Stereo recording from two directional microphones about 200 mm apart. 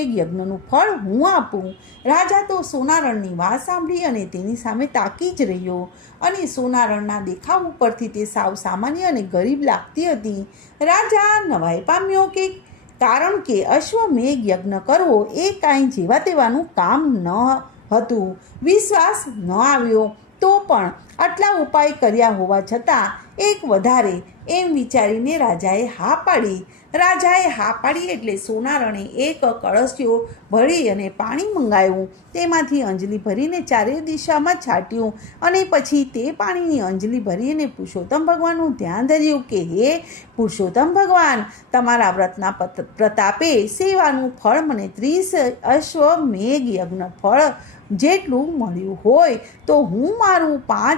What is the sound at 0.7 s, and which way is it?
A woman's voice, 40° left (ahead or behind).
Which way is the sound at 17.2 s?
40° left (ahead or behind).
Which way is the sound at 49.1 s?
40° left (ahead or behind).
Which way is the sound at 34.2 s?
35° left (ahead or behind).